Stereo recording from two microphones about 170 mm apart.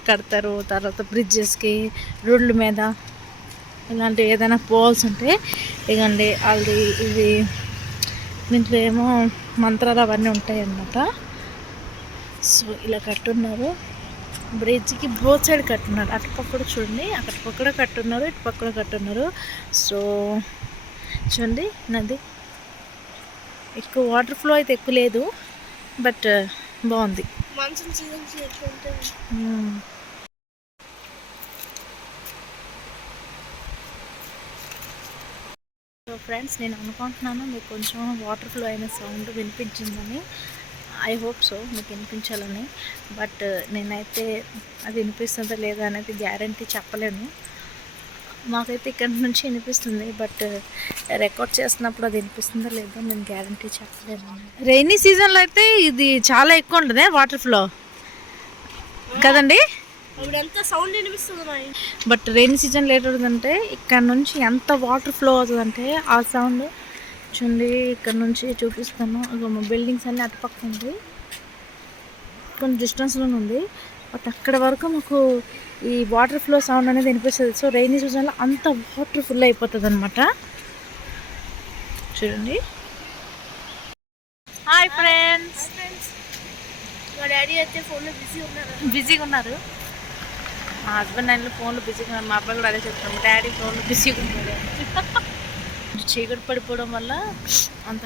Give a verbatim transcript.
కడతారు. తర్వాత బ్రిడ్జెస్కి, రోడ్ల మీద ఇలాంటి ఏదైనా పోల్స్ ఉంటే ఇగండి అది ఇది దీంట్లో ఏమో మంత్రాలు అవన్నీ ఉంటాయి అన్నమాట. సో ఇలా కట్టున్నారు. బ్రిడ్జ్కి బోత్ సైడ్ కట్టున్నారు. అటుపక్క కూడా చూడండి, అటుపక్క కూడా కట్టున్నారు, ఇటుపక్క కూడా కట్టున్నారు. సో చూడండి నది ఎక్కువ వాటర్ ఫ్లో అయితే ఎక్కువ లేదు, బట్ బాగుంది. సో ఫ్రెండ్స్, నేను అనుకుంటున్నాను మీకు కొంచెం వాటర్ ఫ్లో అయిన సౌండ్ వినిపించిందని. ఐ హోప్ సో, మీకు వినిపించాలని. బట్ నేనైతే అది వినిపిస్తుందా లేదా అనేది గ్యారంటీ చెప్పలేను. మాకైతే ఇక్కడి నుంచి వినిపిస్తుంది, బట్ రికార్డ్ చేస్తున్నప్పుడు అది వినిపిస్తుందా లేదో నేను గ్యారంటీ చెప్పలేను. రైనీ సీజన్లో అయితే ఇది చాలా ఎక్కువ ఉంటుంది వాటర్ ఫ్లో కదండి. బట్ రైనీ సీజన్లో ఏంటంటే ఇక్కడ నుంచి ఎంత వాటర్ ఫ్లో అవుతుందంటే ఆ సౌండ్ చూడండి. ఇక్కడ నుంచి చూపిస్తాను. బిల్డింగ్స్ అన్నీ అటుపక్క ఉంది, కొంచెం డిస్టెన్స్లోనే ఉంది, బట్ అక్కడ వరకు మాకు ఈ వాటర్ ఫ్లో సౌండ్ అనేది వినిపిస్తుంది. సో రైనీ సీజన్లో అంత వాటర్ ఫుల్ అయిపోతుంది అనమాట. చూడండి. హాయ్ ఫ్రెండ్స్, మా డాడీ అయితే ఫోన్లో బిజీ ఉన్నారు బిజీగా ఉన్నారు మా హస్బెండ్ ఆయన ఫోన్లో బిజీగా ఉన్నారు. మా అబ్బాయి కూడా అదే చెప్తాను, డాడీ ఫోన్లో బిజీగా ఉన్నారు. చీకటి పడిపోవడం వల్ల అంత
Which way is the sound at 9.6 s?
40° right (ahead or behind).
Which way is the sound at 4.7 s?
40° right (ahead or behind).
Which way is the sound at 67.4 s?
20° left (ahead or behind).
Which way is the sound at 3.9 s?
35° right (ahead or behind).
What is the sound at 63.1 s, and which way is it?
Speech, 20° right (ahead or behind).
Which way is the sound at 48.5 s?
10° right (ahead or behind).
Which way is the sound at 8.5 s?
35° right (ahead or behind).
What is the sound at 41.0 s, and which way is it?
Speech, 10° right (ahead or behind).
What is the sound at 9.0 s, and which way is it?
Speech, 25° right (ahead or behind).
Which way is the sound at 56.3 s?
10° right (ahead or behind).